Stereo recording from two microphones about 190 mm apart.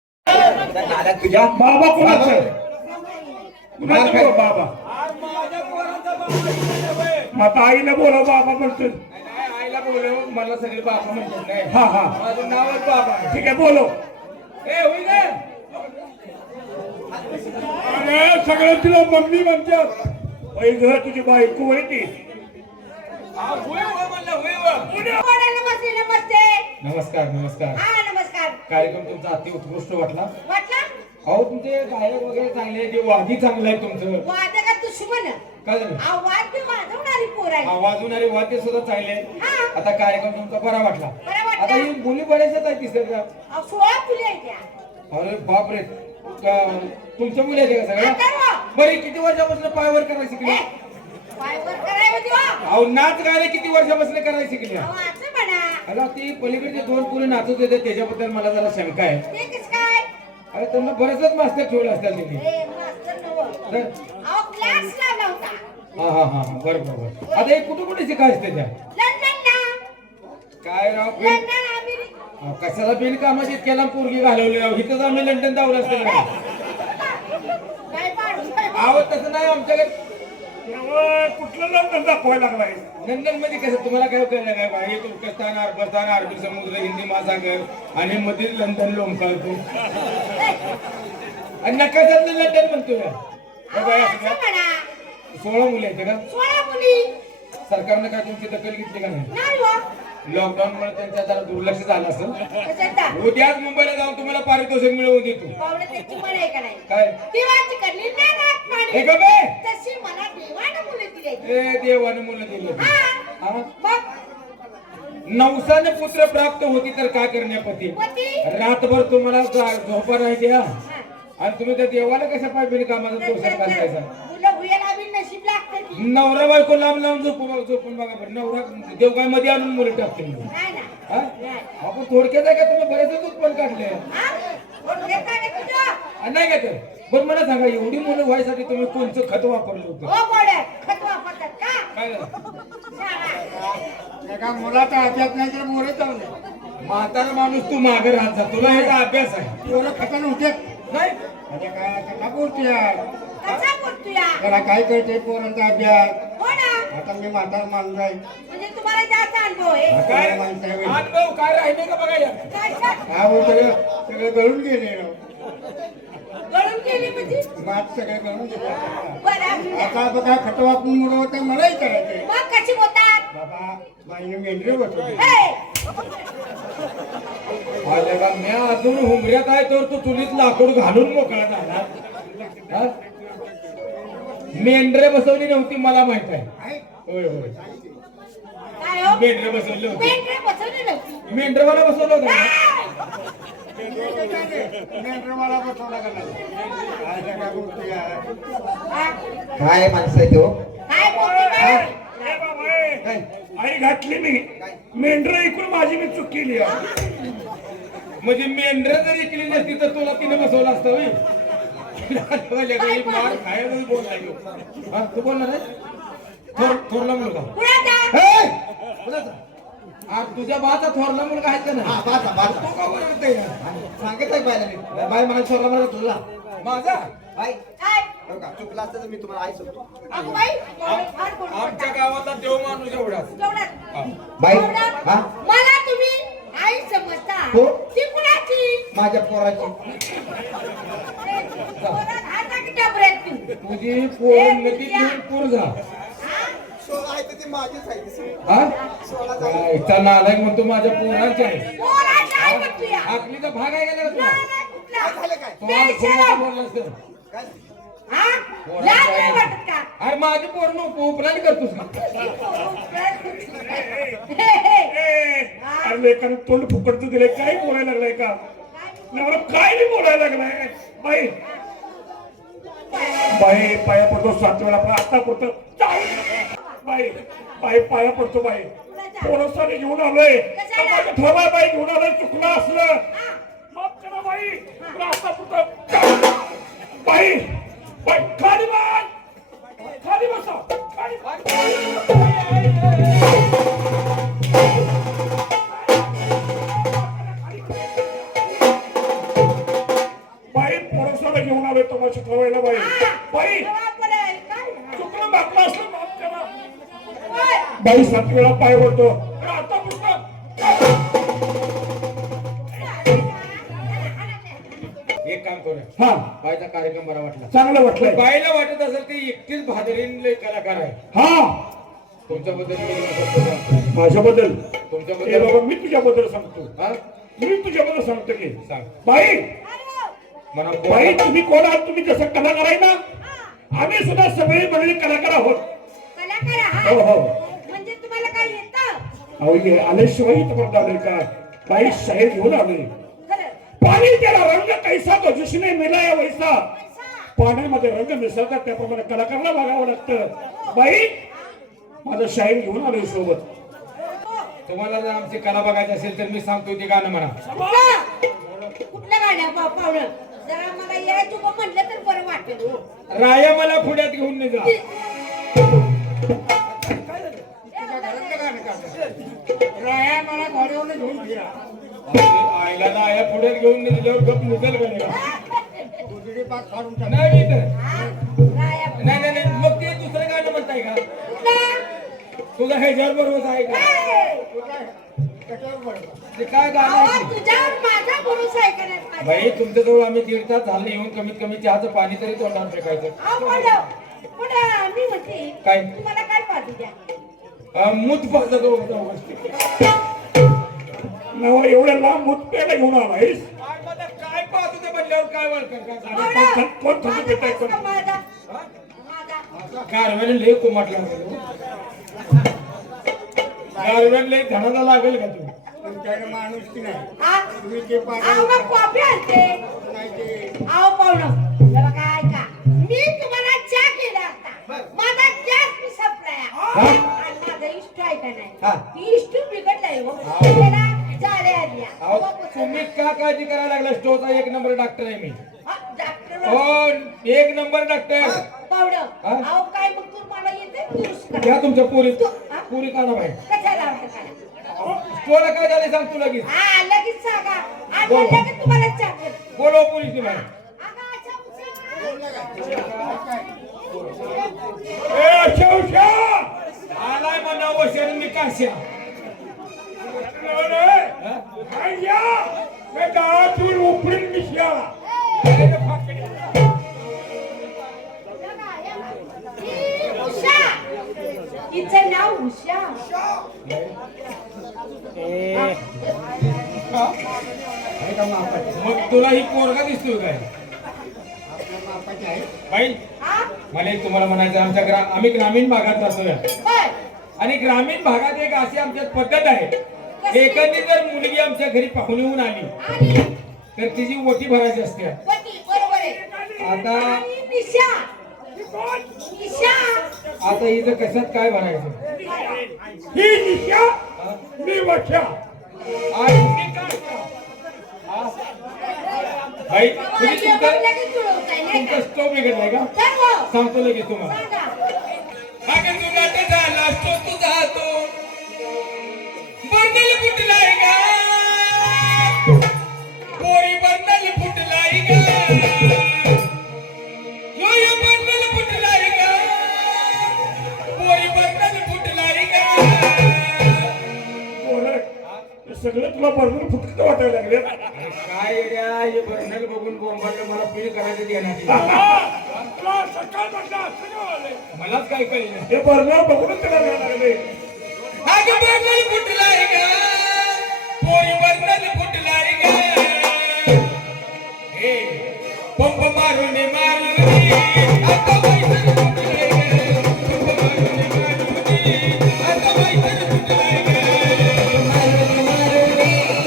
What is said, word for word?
तुझ्या बाबा कोणाचा बाबा मग आईला बोलाव बाबा म्हणतो आईला बोलव मला सगळे बाबा म्हणतात नाही हा हा माझं नावच बाबा ठीक आहे बोलो ए होई ना अरे सगळे तुला मम्मी म्हणतात बाई घर तुझी बायको होई ती नमस्कार नमस्कार नमस्कार कार्यक्रम तुमचा अति उत्कृष्ट वाटला वाटला अहो तुमचे गायक वगैरे चांगले जे वादी चांगलं आहे तुमचं वाद्य का दुश्मन काय आवाज बी वाजवणारी पोर आहे वाजवणारी वाद्य सुद्धा चांगले आता कार्यक्रम तुमचा बरा वाटला आता ही मुली बऱ्याचशाच आहे तिसऱ्या सोळा मुली आहेत अरे बापरे तुमच्या मुली आहेत का सगळ्या बरी किती वर्षापासून पायवर करायला शिकले पायवर करायला अहो नाच गाणे किती वर्षापासून करायला शिकले अरे ती पलीकडचे दोन पुरे नाचत होते त्याच्याबद्दल मला जरा शंका आहे अरे त्यांना बरेचच मास्टर ठेवले असतात त्यांनी हा हा हा बरोबर बरोबर आता एक कुठे कुठे शिकायचं त्याच्या काय राव कशाला बिनकामाची इतक्याला पोरगी घालवली राव इथंच आम्ही लंडन धावलं असतं आवत तसं नाही आमच्याकडे कुठलं लंडन दाखवायला लागलाय लंडन मध्ये कसं तुम्हाला काय कळलं काय बाई तुर्कस्तान अरबस्तान अरबी समुद्र हिंदी महासागर आणि मध्ये लंडन लोंबकाळतो आणि नकाशातलं लंडन म्हणतोय सोळा मुली आहेत का सोळा मुली सरकारने काय तुमची दखल घेतली का नाही लॉकडाऊन मुळे त्यांच्या जरा दुर्लक्ष झालं असं उद्याच मुंबईला जाऊन तुम्हाला पारितोषिक मिळवून देतो काय हे का बे देवानं मुलं दिली नवसाने पुत्र प्राप्त होती तर काय करण्यापती रातभर तुम्हाला झोपा नाही द्या आणि तुम्ही त्या देवाला कशा पाय बिन कामाचा दोषात घालतायचा नवरा बायको लांब लांब झोपून झोपून बघा बरं नवरा देवगाय मध्ये आणून मुलं टाकते आपण थोडक्यात आहे का तुम्ही बरेचच उत्पन्न काढले नाही का ते पण मला सांगा एवढी मुलं व्हायसाठी तुम्ही कोणतं खत वापरलं होतं खत वापरतात का मुलाचा अभ्यास नाही तर मोरे चावले म्हातारा माणूस तू मागे राहत जा तुला ह्याचा अभ्यास आहे पोरं खतान होते नाही म्हणजे काय कसा बोलतोय कसा बोलतोय त्याला काय कळते पोरांचा अभ्यास आता मी म्हातारा माणूस आहे म्हणजे तुम्हाला जास्त अनुभव आहे काय अनुभव काय राहिले का बघा यार काय बोलतोय सगळं गळून गेले गळून गेले म्हणजे बात सगळे गळून गेले आता बघा खत वापरून मुलं होते मलाही करायचंय मग कशी बोलतात बाबा बाईने मेंढरे बसवले मी अजून हुमऱ्यात आहे तर तू चुलीत लाकूड घालून मोकळा झाला मेंढरे बसवली नव्हती मला माहित आहे होय होय मेंढरे बसवले होते मेंढरे बसवले नव्हती मेंढरे मला बसवलं होतं मेंढरे मला बसवला काय माणसं तो काय आई घातली मी मेंढर ऐकून माझी मी चूक केली म्हणजे मेंढर जर ऐकली नसती तर तुला तिने बसवलं असतं मार खाय बोलला तू बोलणार आहे थोरला मुलगा तुझ्या बाचा थोरला मुलगा आहे का ना सांगितलं बायला बाय मला थोरला मुलगा तुला माझा बाय चुकला असतं तर मी तुम्हाला आई सांगतो आमच्या गावातला देव माणूस एवढाच बाई मला तुम्ही आई समजता ती कुणाची माझ्या पोराची तुझी पोर नदी पूर जा नालायक म्हणतो माझ्या पोरांची आहे आखलीचा भाग आहे गेला तुला बोलला असतं अरे माझी पोर नको उपराणी करतोस अरे कारण तोंड फुकटचं दिलंय काय बोलायला लागलाय का नवरा काय नाही बोलायला लागलाय बाई बाई पाया पडतो सात वेळा आपला आता पडतो बाई बाई पाया पडतो बाई पोरसाने घेऊन आलोय ठोबा बाई घेऊन आलोय चुकलं असलं माफ करा बाई आता पडतो बाई बाई खाली बाई खाली बसा बाई पोरसाला घेऊन आले तुम्हाला शिकवायला बाई बाई चुकलं बापला असलं माफ करा बाई सात वेळा पाय होतो आता पुस्तक एक काम करू हा बाईचा कार्यक्रम बरा वाटला चांगला वाटला बाईला वाटत असेल की एकटीच भादरीन कलाकार आहे हा तुमच्याबद्दल माझ्याबद्दल तुमच्याबद्दल मी तुझ्याबद्दल सांगतो हा मी तुझ्याबद्दल सांगतो की सांग बाई म्हणा बाई तुम्ही कोण आहात तुम्ही जसं कलाकार आहे ना आम्ही सुद्धा सगळे बनलेले कलाकार आहोत कलाकार आहात हो हो म्हणजे तुम्हाला काय येतं अहो हे आल्याशिवाय तुम्हाला आले का बाई शाहीर घेऊन आले पाणी त्याला रंग कैसा तो जिसने मिलाया वैसा पाण्यामध्ये रंग मिसळतात त्याप्रमाणे कलाकाराला बघावं लागतं बाई माझं शाहीर घेऊन आलोय सोबत तुम्हाला जर आमची कला बघायची असेल तर मी सांगतो ते गाणं म्हणा कुठलं गाणं पाहुणं जरा मला यायचं का म्हटलं तर बरं वाटेल राया मला पुढ्यात घेऊन नाही जा राया मला घोड्यावर घेऊन फिरा आईला राया पुढ्यात घेऊन दिल्यावर गप निघेल का नाही नाही नाही मग ते दुसरं गाणं म्हणताय का तुझा ह्याच्यावर बरोबर आहे का काय गाणं बाई तुमच्याजवळ आम्ही दीड तास झाले येऊन कमीत कमी चहाचं पाणी तरी तोंडावर फेकायचं काय तुम्हाला काय पाहिजे द्या मूत पाहतो एवढ्या लांब मूत प्यायला घेऊन आलायस काय पाहतो ते म्हणल्यावर काय गारव्याने लय कोमाटला गारव्याने लय धडाला लागेल का तू तुमच्याकडे माणूस की नाही तुम्ही ते कॉफी आणते नाही ते आहो पाहुणं जरा काय का मी तुम्हाला चहा केला असता माझा गॅस मी संपलाय आणि माझा इष्ट आहे का नाही इष्ट बिघडलाय हो त्याला जाळे आल्या तुम्ही का काळजी करायला लागला स्टोचा एक नंबर डॉक्टर आहे मी डॉक्टर हो एक नंबर डॉक्टर पाहुणं आहो काय मग तू मला येते घ्या तुमच्या पुरी पुरी काढा बाई कशाला स्टोला काय झाले सांग तू लगेच हा लगेच सांगा आणि लगेच तुम्हाला चहा बोलव पुरीची बाई ए शेवशा आलाय म्हणा वशेर मी काश्या काय या मैं गातून उपरीन मिश्या इचं नाव उषा मग तुला ही पोरगा दिसतोय काय बाई मला तुम्हाला म्हणायचं आमच्या ग्रा आम्ही ग्रामीण भागात राहतोय आणि ग्रामीण भागात एक अशी आमच्यात पद्धत आहे एखादी जर मुलगी आमच्या घरी पाहुणे येऊन आली तर तिची ओटी भरायची असते आता आता इथं कशात काय भरायचं ही निशा मी वख्या आज मी भाई तुमचा स्टोव बिघडलाय का सांगतो लगेच तुम्हाला अगं तुला ते झाला असतो तुझा तो बंडल फुटलाय का पोरी बंडल फुटलाय का सगळं तुला बर्नल फुटत वाटायला लागले काय येड्या हे बर्नल बघून बोंबाला मला फील करायचं देणार मलाच काय कळलं हे बर्नल बघूनच त्याला लागले अगं बर्नल फुटलाय का पोरी बर्नल फुटलाय का हे पंप मारून मारून आता पैसे फुटलाय का पंप मारून मारून आता पैसे फुटलाय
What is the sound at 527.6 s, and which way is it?
Music, 50° right (ahead or behind).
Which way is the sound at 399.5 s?
50° right (ahead or behind).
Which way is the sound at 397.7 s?
50° right (ahead or behind).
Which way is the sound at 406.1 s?
50° right (ahead or behind).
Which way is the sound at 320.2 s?
50° right (ahead or behind).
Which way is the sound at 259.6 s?
50° right (ahead or behind).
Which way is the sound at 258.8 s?
50° right (ahead or behind).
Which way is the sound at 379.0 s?
50° right (ahead or behind).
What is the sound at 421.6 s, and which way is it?
Music, 50° right (ahead or behind).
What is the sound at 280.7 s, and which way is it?
A man's voice, 50° right (ahead or behind).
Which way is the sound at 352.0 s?
50° right (ahead or behind).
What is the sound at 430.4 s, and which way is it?
Music, 45° right (ahead or behind).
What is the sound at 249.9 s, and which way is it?
A man's voice, 50° right (ahead or behind).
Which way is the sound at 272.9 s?
50° right (ahead or behind).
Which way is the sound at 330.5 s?
50° right (ahead or behind).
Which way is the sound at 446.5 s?
50° right (ahead or behind).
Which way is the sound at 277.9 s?
50° right (ahead or behind).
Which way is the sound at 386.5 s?
50° right (ahead or behind).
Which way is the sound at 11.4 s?
50° right (ahead or behind).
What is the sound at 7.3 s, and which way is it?
A man's voice, 50° right (ahead or behind).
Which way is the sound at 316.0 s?
50° right (ahead or behind).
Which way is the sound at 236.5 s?
50° right (ahead or behind).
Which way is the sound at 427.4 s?
45° right (ahead or behind).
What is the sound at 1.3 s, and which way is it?
A man's voice, 55° right (ahead or behind).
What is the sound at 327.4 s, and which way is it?
A man's voice, 50° right (ahead or behind).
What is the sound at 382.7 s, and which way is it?
A woman's voice, 50° right (ahead or behind).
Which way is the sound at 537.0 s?
50° right (ahead or behind).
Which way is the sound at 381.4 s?
50° right (ahead or behind).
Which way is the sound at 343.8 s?
50° right (ahead or behind).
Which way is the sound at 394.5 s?
50° right (ahead or behind).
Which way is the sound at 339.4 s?
50° right (ahead or behind).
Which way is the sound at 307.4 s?
50° right (ahead or behind).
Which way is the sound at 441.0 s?
45° right (ahead or behind).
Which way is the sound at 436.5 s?
45° right (ahead or behind).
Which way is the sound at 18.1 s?
50° right (ahead or behind).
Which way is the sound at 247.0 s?
15° left (ahead or behind).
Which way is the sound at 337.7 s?
50° right (ahead or behind).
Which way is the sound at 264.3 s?
50° right (ahead or behind).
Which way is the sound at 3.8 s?
60° right (ahead or behind).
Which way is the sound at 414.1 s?
50° right (ahead or behind).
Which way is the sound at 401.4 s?
45° right (ahead or behind).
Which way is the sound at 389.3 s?
50° right (ahead or behind).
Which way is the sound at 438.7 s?
50° right (ahead or behind).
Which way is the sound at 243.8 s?
50° right (ahead or behind).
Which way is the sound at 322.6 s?
50° right (ahead or behind).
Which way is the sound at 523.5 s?
50° right (ahead or behind).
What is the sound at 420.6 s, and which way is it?
A child's voice, 45° right (ahead or behind).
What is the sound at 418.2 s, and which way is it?
A child's voice, 45° right (ahead or behind).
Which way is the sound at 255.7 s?
50° right (ahead or behind).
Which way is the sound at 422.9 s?
50° right (ahead or behind).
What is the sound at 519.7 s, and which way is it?
Singing, 50° right (ahead or behind).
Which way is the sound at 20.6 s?
50° right (ahead or behind).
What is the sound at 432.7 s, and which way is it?
Speech, 50° right (ahead or behind).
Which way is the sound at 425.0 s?
50° right (ahead or behind).